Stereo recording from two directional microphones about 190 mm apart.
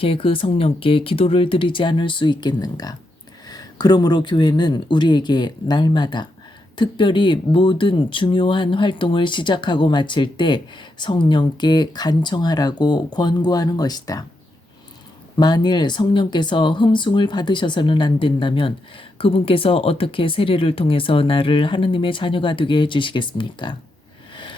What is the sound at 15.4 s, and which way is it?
Speech, 20° left (ahead or behind).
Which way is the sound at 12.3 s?
20° left (ahead or behind).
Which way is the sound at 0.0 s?
30° left (ahead or behind).